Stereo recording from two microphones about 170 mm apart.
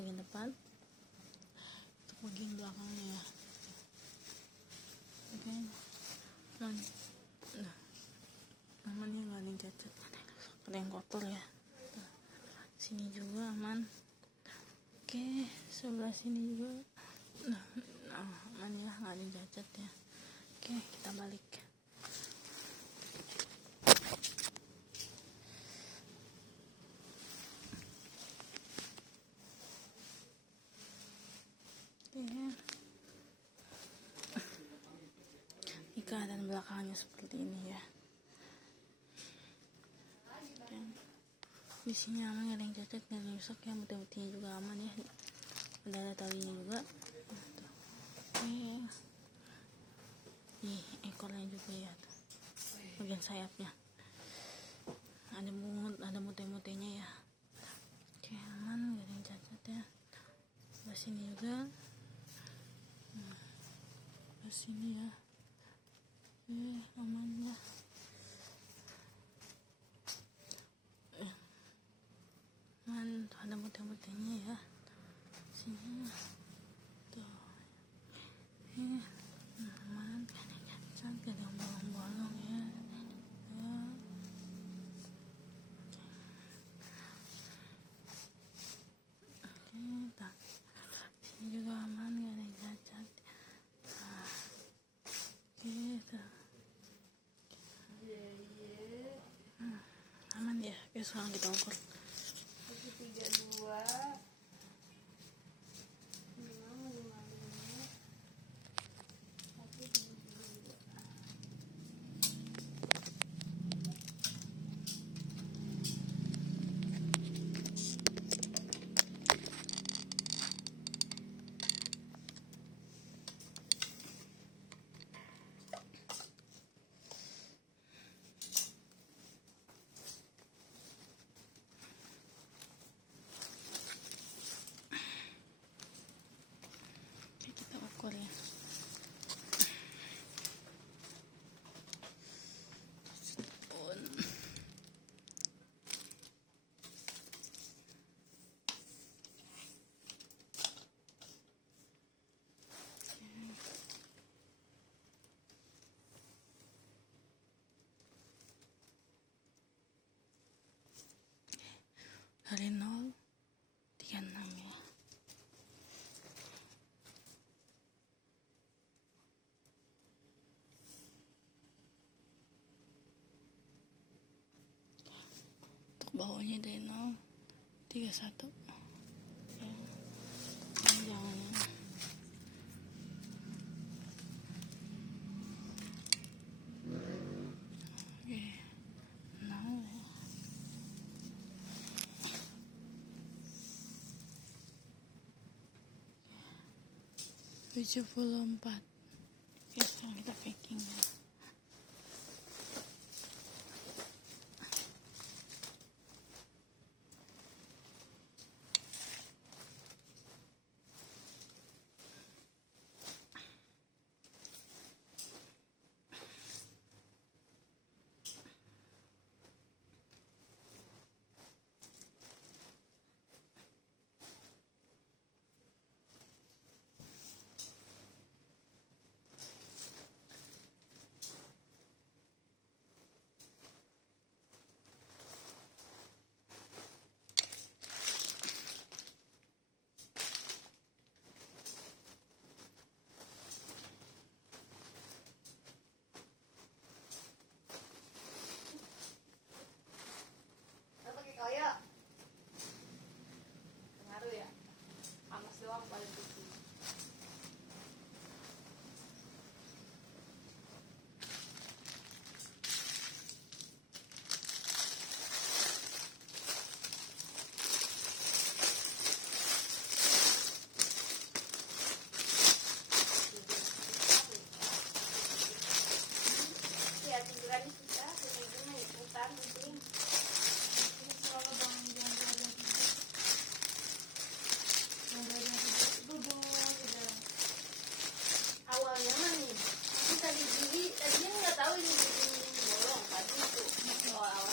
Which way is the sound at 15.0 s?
Centre (ahead or behind).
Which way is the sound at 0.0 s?
10° left (ahead or behind).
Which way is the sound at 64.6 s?
30° left (ahead or behind).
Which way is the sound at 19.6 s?
5° left (ahead or behind).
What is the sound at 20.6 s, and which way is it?
Speech, 5° right (ahead or behind).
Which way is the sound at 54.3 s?
Centre (ahead or behind).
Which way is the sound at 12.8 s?
5° left (ahead or behind).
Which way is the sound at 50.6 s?
Centre (ahead or behind).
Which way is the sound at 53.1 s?
10° left (ahead or behind).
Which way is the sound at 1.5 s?
25° left (ahead or behind).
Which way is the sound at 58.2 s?
10° left (ahead or behind).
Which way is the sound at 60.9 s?
5° left (ahead or behind).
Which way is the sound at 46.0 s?
10° left (ahead or behind).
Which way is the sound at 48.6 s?
30° left (ahead or behind).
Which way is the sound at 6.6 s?
Centre (ahead or behind).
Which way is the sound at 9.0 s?
15° left (ahead or behind).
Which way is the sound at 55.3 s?
5° left (ahead or behind).